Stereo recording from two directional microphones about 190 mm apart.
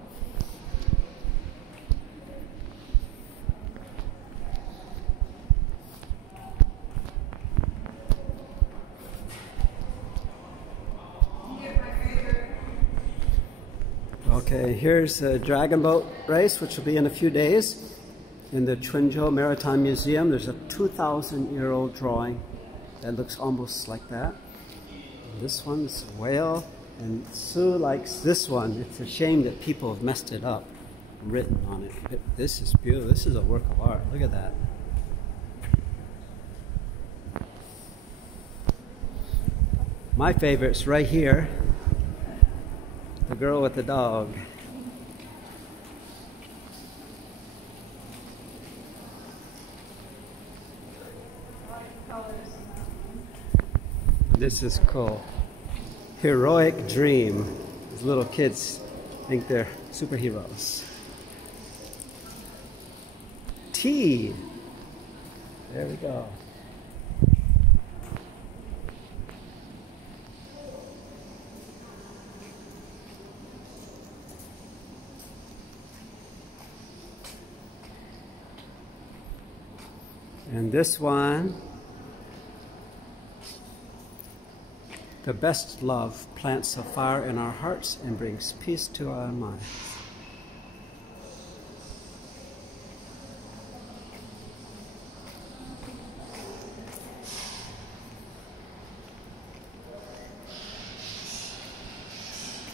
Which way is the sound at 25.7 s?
20° left (ahead or behind).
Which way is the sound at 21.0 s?
10° left (ahead or behind).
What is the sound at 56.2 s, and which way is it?
Speech, 15° left (ahead or behind).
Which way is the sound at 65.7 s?
15° left (ahead or behind).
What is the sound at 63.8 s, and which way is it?
Speech, 15° left (ahead or behind).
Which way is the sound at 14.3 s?
5° left (ahead or behind).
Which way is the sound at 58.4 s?
20° left (ahead or behind).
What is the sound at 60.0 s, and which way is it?
Speech, 30° left (ahead or behind).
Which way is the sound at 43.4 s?
15° left (ahead or behind).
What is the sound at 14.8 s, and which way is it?
A man's voice, 25° left (ahead or behind).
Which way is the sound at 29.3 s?
25° left (ahead or behind).